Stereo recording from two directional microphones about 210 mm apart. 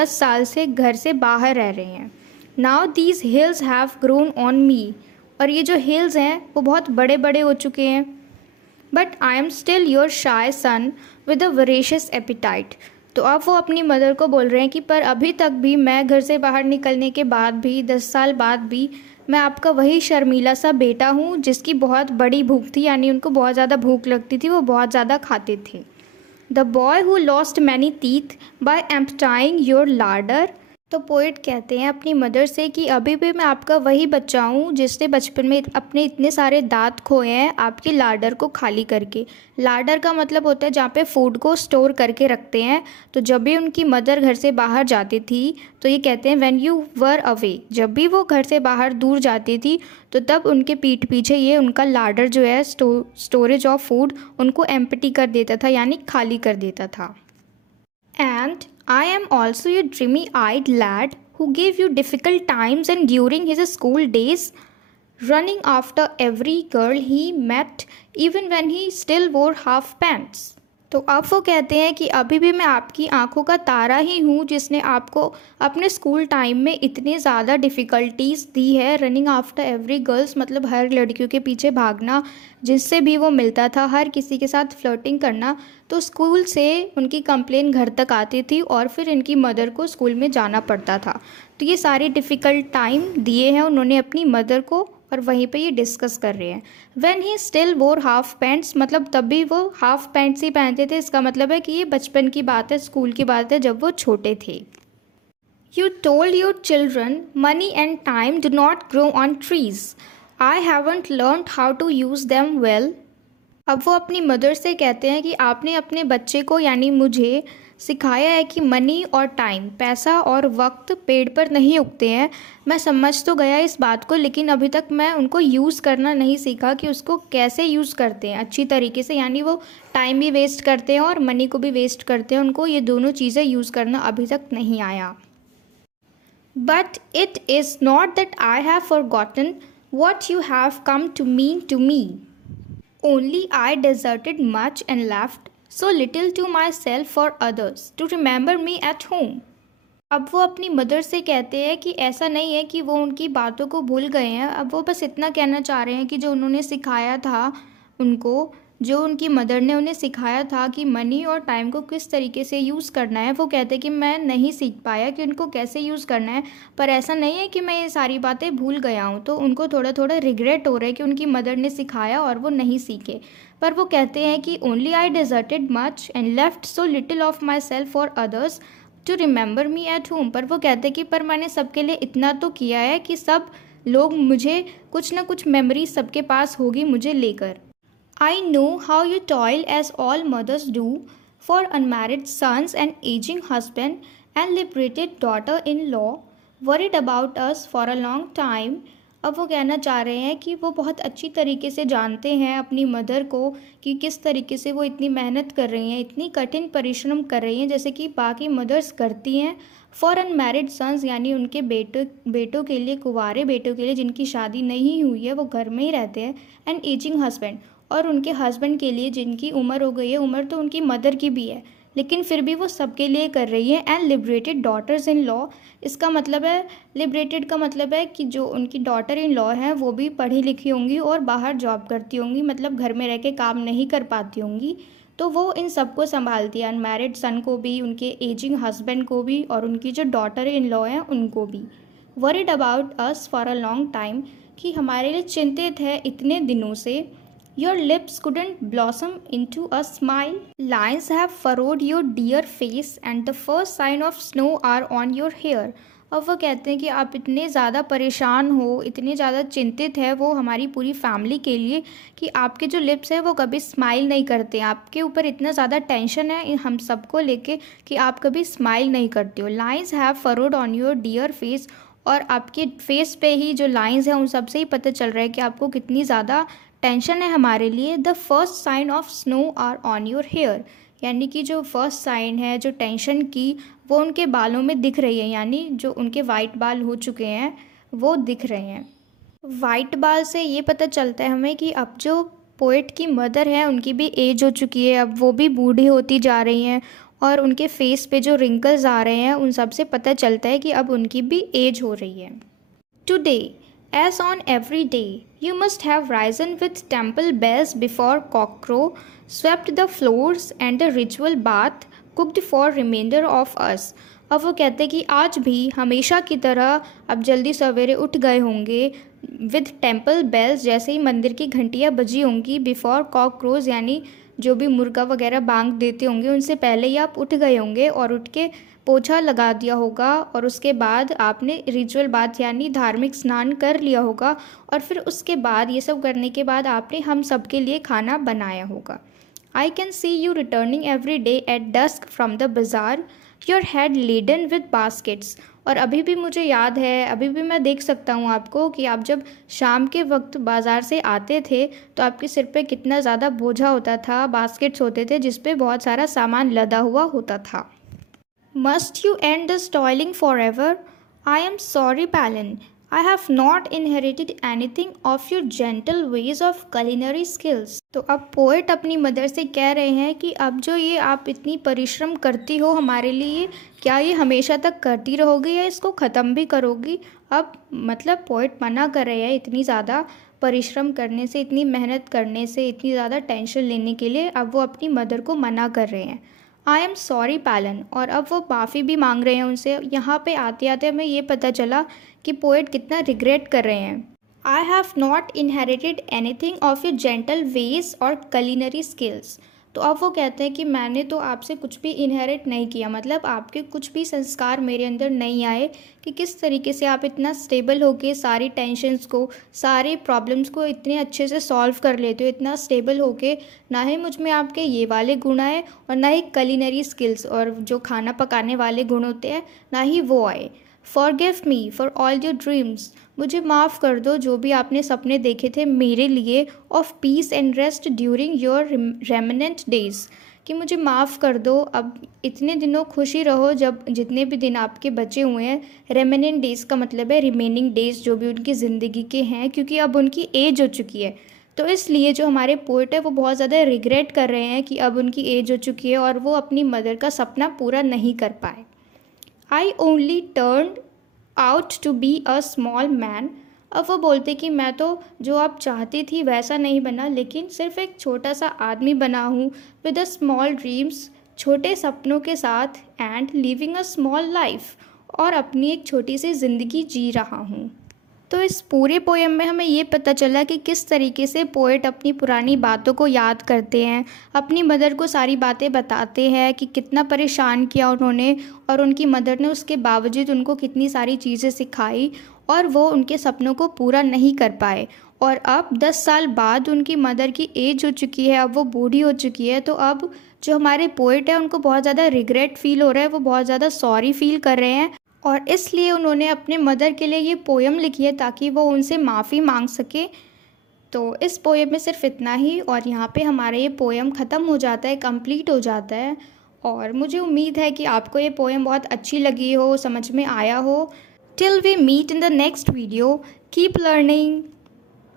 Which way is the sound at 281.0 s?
35° right (ahead or behind).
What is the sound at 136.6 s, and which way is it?
A woman's voice, 40° right (ahead or behind).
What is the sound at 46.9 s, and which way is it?
A woman's voice, 45° right (ahead or behind).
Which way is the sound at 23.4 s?
45° right (ahead or behind).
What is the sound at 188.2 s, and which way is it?
Speech, 35° right (ahead or behind).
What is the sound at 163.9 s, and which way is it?
A woman's voice, 50° right (ahead or behind).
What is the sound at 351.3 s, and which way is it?
A woman's voice, 40° right (ahead or behind).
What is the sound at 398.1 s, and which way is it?
A woman's voice, 30° right (ahead or behind).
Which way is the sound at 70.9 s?
45° right (ahead or behind).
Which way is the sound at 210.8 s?
35° right (ahead or behind).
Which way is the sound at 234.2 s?
35° right (ahead or behind).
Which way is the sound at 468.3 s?
40° right (ahead or behind).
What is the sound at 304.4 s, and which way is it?
A woman's voice, 40° right (ahead or behind).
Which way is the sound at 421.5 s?
40° right (ahead or behind).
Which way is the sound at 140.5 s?
35° right (ahead or behind).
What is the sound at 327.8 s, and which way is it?
A woman's voice, 40° right (ahead or behind).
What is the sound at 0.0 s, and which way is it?
A woman's voice, 50° right (ahead or behind).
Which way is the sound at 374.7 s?
40° right (ahead or behind).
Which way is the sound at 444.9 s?
35° right (ahead or behind).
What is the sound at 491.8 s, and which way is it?
A woman's voice, 40° right (ahead or behind).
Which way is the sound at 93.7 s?
45° right (ahead or behind).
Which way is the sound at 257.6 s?
40° right (ahead or behind).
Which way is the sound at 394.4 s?
30° right (ahead or behind).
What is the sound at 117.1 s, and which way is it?
A woman's voice, 50° right (ahead or behind).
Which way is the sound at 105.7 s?
40° right (ahead or behind).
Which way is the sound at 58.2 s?
35° right (ahead or behind).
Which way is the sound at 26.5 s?
45° right (ahead or behind).